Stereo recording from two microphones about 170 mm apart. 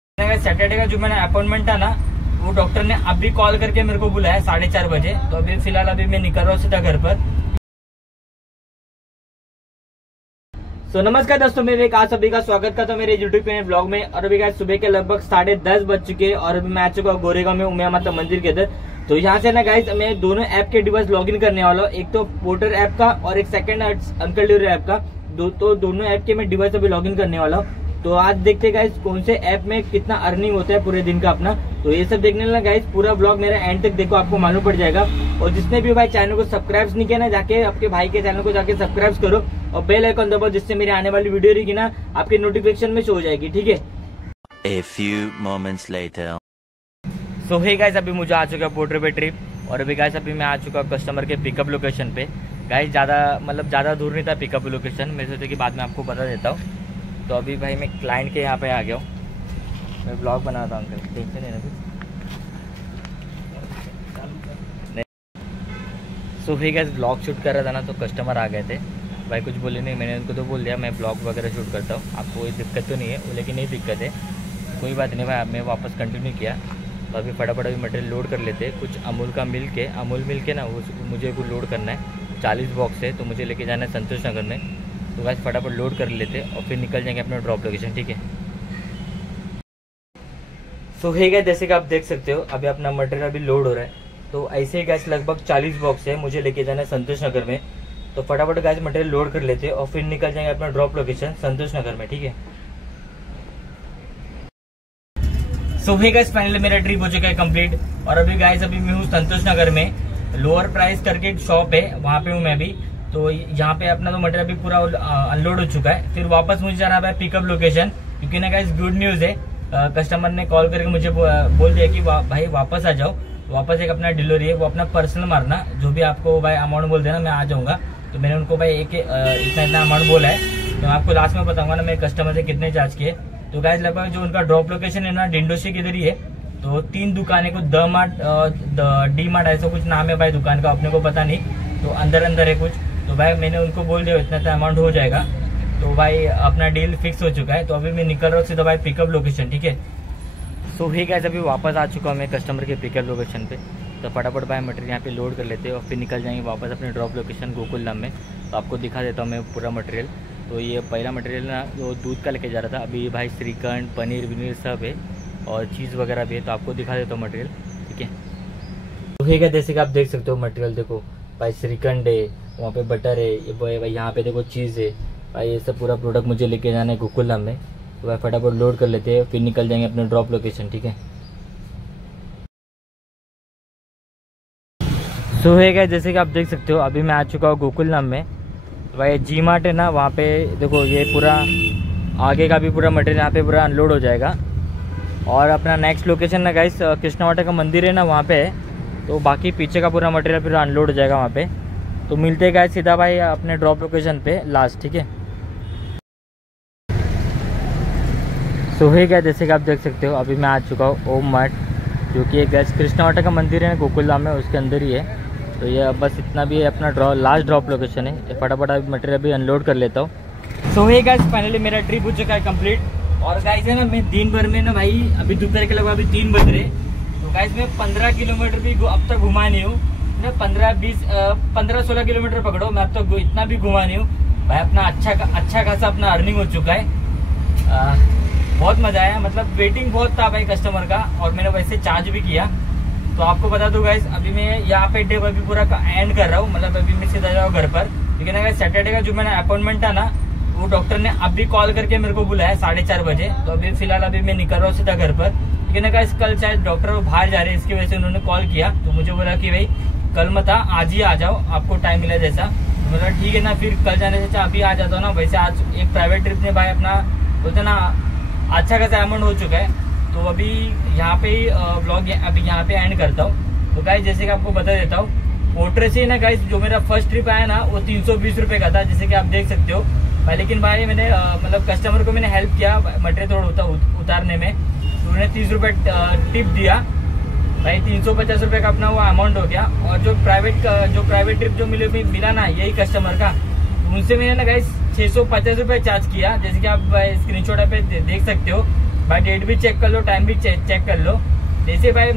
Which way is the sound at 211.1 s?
20° left (ahead or behind).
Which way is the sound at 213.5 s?
Centre (ahead or behind).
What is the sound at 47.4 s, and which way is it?
A man's voice, 10° left (ahead or behind).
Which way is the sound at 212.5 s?
25° left (ahead or behind).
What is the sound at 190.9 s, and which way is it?
Speech, 10° left (ahead or behind).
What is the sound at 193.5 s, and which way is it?
Speech, 30° left (ahead or behind).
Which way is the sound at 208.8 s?
15° left (ahead or behind).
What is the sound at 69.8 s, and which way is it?
Speech, 5° left (ahead or behind).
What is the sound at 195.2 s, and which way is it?
Speech, 15° left (ahead or behind).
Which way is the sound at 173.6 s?
Centre (ahead or behind).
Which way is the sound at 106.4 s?
50° right (ahead or behind).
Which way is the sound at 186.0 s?
5° left (ahead or behind).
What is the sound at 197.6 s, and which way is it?
Speech, 30° left (ahead or behind).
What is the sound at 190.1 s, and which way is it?
Speech, 35° left (ahead or behind).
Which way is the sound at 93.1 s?
Centre (ahead or behind).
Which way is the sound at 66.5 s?
5° left (ahead or behind).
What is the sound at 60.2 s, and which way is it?
A man's voice, 10° left (ahead or behind).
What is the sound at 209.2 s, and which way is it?
Speech, 10° left (ahead or behind).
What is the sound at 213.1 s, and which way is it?
Speech, 15° left (ahead or behind).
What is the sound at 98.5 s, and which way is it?
Speech, centre (ahead or behind).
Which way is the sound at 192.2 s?
Centre (ahead or behind).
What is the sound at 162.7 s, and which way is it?
Speech, 10° left (ahead or behind).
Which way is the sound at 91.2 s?
5° right (ahead or behind).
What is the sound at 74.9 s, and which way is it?
Speech, centre (ahead or behind).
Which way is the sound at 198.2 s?
15° left (ahead or behind).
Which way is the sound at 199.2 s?
Centre (ahead or behind).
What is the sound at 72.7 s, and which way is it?
Speech, 5° left (ahead or behind).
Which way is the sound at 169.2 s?
20° right (ahead or behind).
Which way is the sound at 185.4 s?
10° left (ahead or behind).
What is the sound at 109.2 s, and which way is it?
A man's voice, 50° right (ahead or behind).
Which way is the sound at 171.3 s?
Centre (ahead or behind).